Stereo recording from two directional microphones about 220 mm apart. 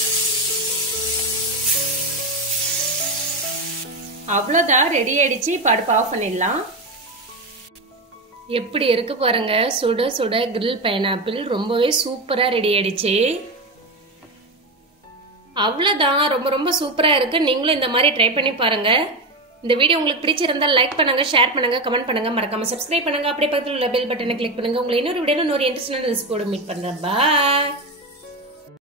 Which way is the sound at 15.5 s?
20° right (ahead or behind).